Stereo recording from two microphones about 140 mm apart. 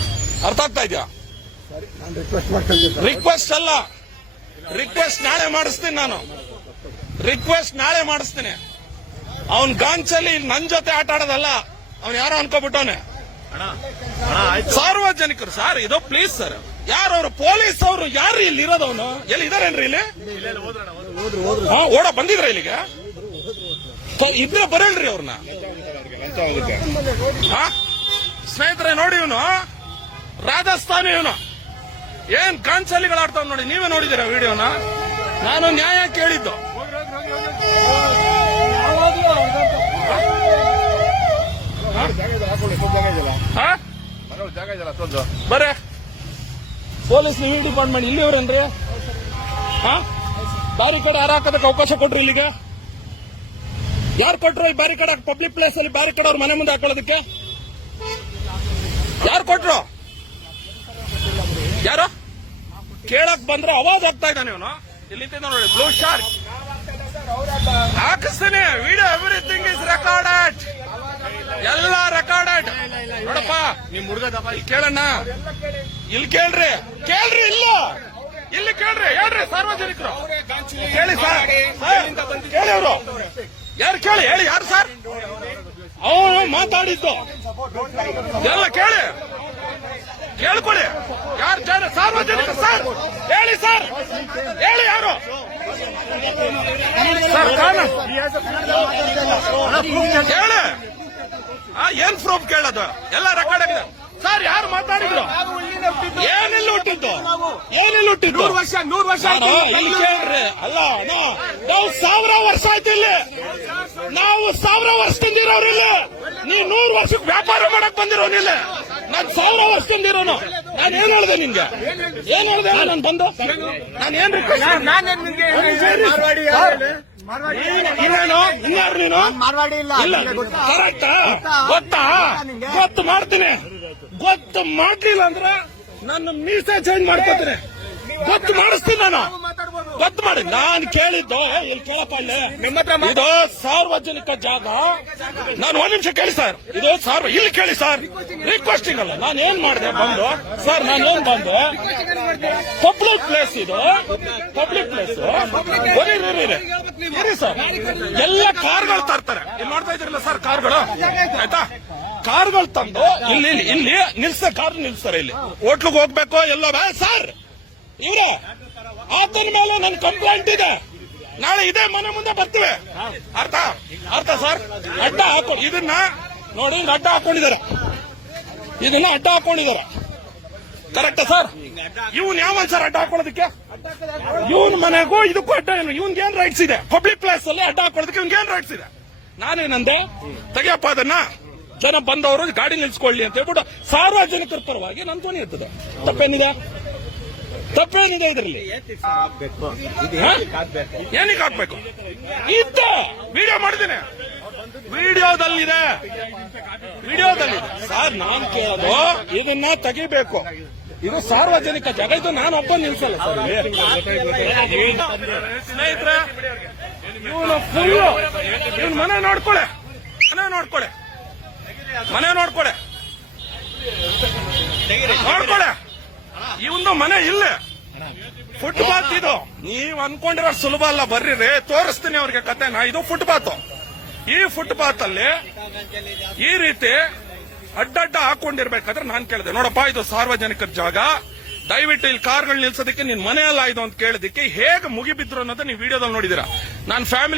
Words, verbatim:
ಅರ್ಥ ಆಗ್ತಾ ಇದೆಯಾ? ರಿಕ್ವೆಸ್ಟ್ ಅಲ್ಲ, ರಿಕ್ವೆಸ್ಟ್ ನಾಳೆ ಮಾಡಿಸ್ತೀನಿ ನಾನು, ರಿಕ್ವೆಸ್ಟ್ ನಾಳೆ ಮಾಡಿಸ್ತೀನಿ. ಅವನ್ ಗಾಂಚಲಿ ನನ್ ಜೊತೆ ಆಟ ಆಡೋದಲ್ಲ, ಅವ್ನು ಯಾರೋ ಅನ್ಕೋಬಿಟ್ಟವನೆ. ಸಾರ್ವಜನಿಕರು ಸರ್ ಇದು ಪ್ಲೀಸ್ ಸರ್, ಯಾರು ಅವರು ಪೊಲೀಸ್ ಅವರು ಯಾರು ಇಲ್ಲಿ ಇರೋದವನು? ಎಲ್ಲಿ ಇದಾರೇನ್ರಿ ಇಲ್ಲಿ? ಓಡ ಬಂದಿದ್ರ ಇಲ್ಲಿಗೆ? ಇದ್ರೆ ಬರಲ್ರಿ ಅವ್ರನ್ನ. ಸ್ನೇಹಿತರೆ ನೋಡಿ, ಇವನು ರಾಜಸ್ಥಾನಿ, ಇವನು ಏನ್ ಗಾಂಚಲಿಗಳಾಡ್ತಾವ್ ನೋಡಿ, ನೀವೇ ನೋಡಿದೀರ ವಿಡಿಯೋನ. ನಾನು ನ್ಯಾಯ ಕೇಳಿದ್ದು. ಬರೇ ಪೊಲೀಸ್ ವಿ ಡಿಪಾರ್ಟ್ಮೆಂಟ್ ಇಲ್ಲಿವ್ರೇನ್ರಿ? ಹಾ ಬ್ಯಾರಿಕೇಡ್ ಯಾರು ಹಾಕೋದಕ್ಕೆ ಅವಕಾಶ ಕೊಟ್ರಿ? ಇಲ್ಲಿಗೆ ಯಾರು ಕೊಟ್ರು ಈ ಬ್ಯಾರಿಕೇಡ್? ಪಬ್ಲಿಕ್ ಪ್ಲೇಸ್ ಅಲ್ಲಿ ಬ್ಯಾರಿಕೇಡ್ ಅವ್ರ ಮನೆ ಮುಂದೆ ಹಾಕೊಳ್ಳೋದಕ್ಕೆ ಯಾರು ಕೊಟ್ರು? ಯಾರು ಕೇಳಕ್ ಬಂದ್ರೆ ಅವಾಜ್ ಆಗ್ತಾ ಇದ್ದಾನೆ ಇವನು. ಇಲ್ಲಿ ನೋಡಿ blue shark ಹಾಕಿಸ್ತೀನಿ. Video everything is recorded, ಎಲ್ಲ ರೆಕಾರ್ಡೆಡ್. ನೋಡಪ್ಪ ನಿಮ್ ಹುಡುಗ ಕೇಳಣ್ಣ, ಇಲ್ಲಿ ಕೇಳ್ರಿ, ಕೇಳ್ರಿ, ಇಲ್ಲ ಇಲ್ಲಿ ಕೇಳ್ರಿ, ಹೇಳ್ರಿ ಸಾರ್ವಜನಿಕರು ಕೇಳಿ ಸರ್, ಕೇಳಿ ಅವರು ಯಾರು ಕೇಳಿ, ಹೇಳಿ ಯಾರು ಸರ್ ಅವನು ಮಾತಾಡಿದ್ದು ಎಲ್ಲ ಕೇಳಿ, ಕೇಳ್ಕೊಳ್ಳಿ. ಯಾರು ಜನ ಸಾರ್ವಜನಿಕರು ಸರ್ ಹೇಳಿ, ಸರ್ ಹೇಳಿ ಯಾರು ಸರ್? ಹೇಳಿ ಏನ್ ಪ್ರೂಫ್ ಕೇಳೋದು? ಎಲ್ಲ ರೆಕಾರ್ಡ್ ಆಗಿದೆ ಸರ್. ಯಾರು ಮಾತಾಡಿದ್ರು? ಏನಿಲ್ಲ ಹುಟ್ಟಿದ್ದು, ಏನಿಲ್ಲ ಹುಟ್ಟಿದ್ದು? ನೂರು ವರ್ಷ ನೂರು ವರ್ಷ ಇಲ್ಲಿ ಕೇಳ್ರಿ. ಅಲ್ಲ ನಾವು ಸಾವಿರ ವರ್ಷ ಆಯ್ತು ಇಲ್ಲಿ, ನಾವು ಸಾವಿರ ವರ್ಷದಿಂದ ಇರೋರಿಲ್ಲ. ನೀವ್ ನೂರು ವರ್ಷಕ್ಕೆ ವ್ಯಾಪಾರ ಮಾಡಕ್ ಬಂದಿರೋನಿಲ್ಲ. ನಾನ್ ಸಾವಿರ ವರ್ಷದಿಂದ ಇರೋನು. ನಾನು ಏನ್ ಹೇಳ್ದೆ ನಿನ್ಗೆ? ಏನ್ ಹೇಳ್ದೆ ನಾನು ಬಂದು? ನಾನು ಏನ್ ಇನ್ನೇನು ಇನ್ಯಾರು ನೀನು? ಇಲ್ಲ ಕರೆಕ್ಟಾ? ಗೊತ್ತಾ? ಗೊತ್ತು ಮಾಡ್ತೀನಿ. ಗೊತ್ತು ಮಾಡ್ಲಿಲ್ಲ ಅಂದ್ರೆ ನನ್ನ ಮೀಸೆ ಚೇಂಜ್ ಮಾಡ್ಕೋತೀನಿ. ಗೊತ್ತು ಮಾಡಿಸ್ತೀನಿ ನಾನು. ಗೊತ್ತು ಮಾಡಿ. ನಾನು ಕೇಳಿದ್ದು ಇಲ್ಲಿ ಕೇಳಪ್ಪ, ಇಲ್ಲಿ ಇದು ಸಾರ್ವಜನಿಕ ಜಾಗ. ನಾನು ಒಂದ್ ನಿಮಿಷ ಕೇಳಿ ಸರ್, ಇದು ಸಾರ್ವ ಇಲ್ಲಿ ಕೇಳಿ ಸರ್. ರಿಕ್ವೆಸ್ಟಿಂಗ್ ಅಲ್ಲ, ನಾನು ಏನ್ ಮಾಡಿದೆ ಬಂದು ಸರ್? ನಾನು ಏನ್ ಬಂದೆ? ಪಬ್ಲಿಕ್ ಪ್ಲೇಸ್ ಇದು, ಪಬ್ಲಿಕ್ ಪ್ಲೇಸ್. ಇರಿ ಸರ್, ಎಲ್ಲ ಕಾರ್ಗಳು ತರ್ತಾರೆ. ಇಲ್ಲಿ ನೋಡ್ತಾ ಇದ್ರಲ್ಲ ಸರ್ ಕಾರ್ಗಳು, ಆಯ್ತಾ? ಕಾರ್ಗಳು ತಂದು ಇಲ್ಲಿ ಇಲ್ಲಿ ನಿಲ್ಸ ಕಾರ್ ನಿಲ್ಸ್ತಾರೆ. ಇಲ್ಲಿ ಹೋಟ್ಲಿಗೆ ಹೋಗ್ಬೇಕು ಎಲ್ಲೋ ಸರ್ ಇವ್ರೆ ಆತನ ಮೇಲೆ ನನ್ನ ಕಂಪ್ಲೇಂಟ್ ಇದೆ. ನಾಳೆ ಇದೇ ಮನೆ ಮುಂದೆ ಬರ್ತೀವಿ. ಅರ್ಥ ಅರ್ಥ ಸರ್? ಅಡ್ಡ ಹಾಕೊಂಡು ಇದನ್ನ ನೋಡಿ, ಅಡ್ಡ ಹಾಕೊಂಡಿದ್ದಾರೆ, ಇದನ್ನ ಅಡ್ಡ ಹಾಕೊಂಡಿದ್ದಾರೆ. ಕರೆಕ್ಟಾ ಸರ್? ಇವನ್ ಯಾವನ್ ಸರ್ ಅಡ್ಡ ಹಾಕೊಳ್ಳೋದಕ್ಕೆ? ಇವನ್ ಮನೆಗೂ ಇದಕ್ಕೂ ಅಡ್ಡ ಏನು? ಇವನ್ಗೆ ಏನ್ ರೈಟ್ಸ್ ಇದೆ? ಪಬ್ಲಿಕ್ ಪ್ಲೇಸ್ ಅಲ್ಲಿ ಅಡ್ಡ ಹಾಕೊಳ್ಳೋದಕ್ಕೆ ಇವನ್ಗೆ ಏನ್ ರೈಟ್ಸ್ ಇದೆ? ನಾನೇನಂದೆ, ತೆಗಿಯಪ್ಪ ಅದನ್ನ, ಜನ ಬಂದವರು ಗಾಡಿ ನಿಲ್ಸ್ಕೊಳ್ಳಿ ಅಂತ ಹೇಳ್ಬಿಟ್ಟು ಸಾರ್ವಜನಿಕರ ಪರವಾಗಿ ನನ್ನ ಧ್ವನಿ ಇರ್ತದೆ. ತಪ್ಪೇನಿದೆ? ತಪ್ಪೇನಿದೆ ಇದರಲ್ಲಿ? ಏನಕ್ಕೆ ಹಾಕ್ಬೇಕು? ಇದ್ದ ವಿಡಿಯೋ ಮಾಡಿದ್ದೇನೆ, ವಿಡಿಯೋದಲ್ಲಿದೆ, ವಿಡಿಯೋದಲ್ಲಿದೆ ಸರ್. ನಾನ್ ಕೇಳೋದು ಇದನ್ನ ತೆಗಿಬೇಕು. ಇದು ಸಾರ್ವಜನಿಕ ಜಾಗ, ಇದು ನಾನು ಒಬ್ಬ ನಿಲ್ಸಲ್ಲ ಸರ್. ಸ್ನೇಹಿತರೆ, ಇವನು ಫುಲ್ ಇವನ್ ಮನೆ ನೋಡ್ಕೊಳೆ, ಮನೆ ನೋಡ್ಕೊಳೆ, ಮನೆ ನೋಡ್ಕೊಳೆ, ನೋಡ್ಕೊಳೆ. ಇವಂದು ಮನೆ ಇಲ್ಲೇ ಫುಟ್ಪಾತ್. ಇದು ನೀವ್ ಅನ್ಕೊಂಡಿರೋ ಸುಲಭ ಅಲ್ಲ. ಬರ್ರಿ ರೇ, ತೋರಿಸ್ತೀನಿ ಅವ್ರಿಗೆ ಕತೆನ. ಇದು ಫುಟ್ಪಾತ್. ಈ ಫುಟ್ಪಾತ್ ಅಲ್ಲಿ ಈ ರೀತಿ ಅಡ್ಡಡ್ಡ ಹಾಕೊಂಡಿರ್ಬೇಕಾದ್ರೆ ನಾನ್ ಕೇಳಿದೆ, ನೋಡಪ್ಪ ಇದು ಸಾರ್ವಜನಿಕ ಜಾಗ, ದಯವಿಟ್ಟು ಇಲ್ಲಿ ಕಾರ್ಗಳು ನಿಲ್ಸೋದಕ್ಕೆ ನಿನ್ ಮನೆ ಅಲ್ಲ ಇದು ಅಂತ ಕೇಳೋದಕ್ಕೆ ಹೇಗೆ ಮುಗಿಬಿದ್ರು ಅನ್ನೋದು ನೀವು ವಿಡಿಯೋದಲ್ಲಿ ನೋಡಿದೀರಾ. ನಾನು ಫ್ಯಾಮಿಲಿ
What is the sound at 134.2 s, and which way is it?
A man's voice, 55° left (ahead or behind).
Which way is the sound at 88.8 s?
Centre (ahead or behind).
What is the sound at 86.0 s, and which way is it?
A man's voice, 50° left (ahead or behind).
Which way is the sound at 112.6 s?
40° left (ahead or behind).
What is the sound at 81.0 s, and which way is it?
Speech, 15° left (ahead or behind).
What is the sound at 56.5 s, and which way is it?
A man's voice, 85° left.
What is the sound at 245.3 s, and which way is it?
Speech, centre (ahead or behind).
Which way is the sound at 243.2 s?
20° left (ahead or behind).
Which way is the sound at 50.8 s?
40° left (ahead or behind).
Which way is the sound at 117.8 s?
30° left (ahead or behind).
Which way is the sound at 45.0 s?
Centre (ahead or behind).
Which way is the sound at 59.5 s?
25° left (ahead or behind).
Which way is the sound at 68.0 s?
10° left (ahead or behind).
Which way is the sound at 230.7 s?
15° left (ahead or behind).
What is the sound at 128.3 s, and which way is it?
A man's voice, 70° left (ahead or behind).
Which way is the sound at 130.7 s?
90° left.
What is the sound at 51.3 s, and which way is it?
Speech, 65° left (ahead or behind).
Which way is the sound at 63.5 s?
70° left (ahead or behind).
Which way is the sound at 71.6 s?
15° left (ahead or behind).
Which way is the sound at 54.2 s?
90° left.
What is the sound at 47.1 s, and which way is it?
A man's voice, 40° left (ahead or behind).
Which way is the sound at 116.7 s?
70° left (ahead or behind).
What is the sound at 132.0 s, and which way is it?
A man's voice, 55° left (ahead or behind).